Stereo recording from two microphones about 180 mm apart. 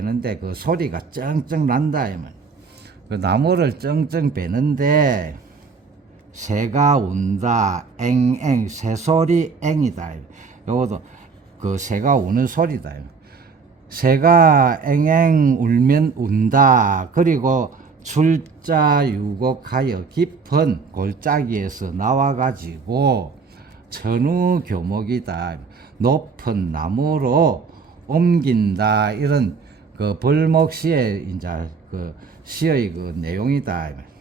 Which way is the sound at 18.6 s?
50° right (ahead or behind).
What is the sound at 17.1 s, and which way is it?
Speech, 45° right (ahead or behind).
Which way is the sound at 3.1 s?
65° right (ahead or behind).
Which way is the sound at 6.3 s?
45° right (ahead or behind).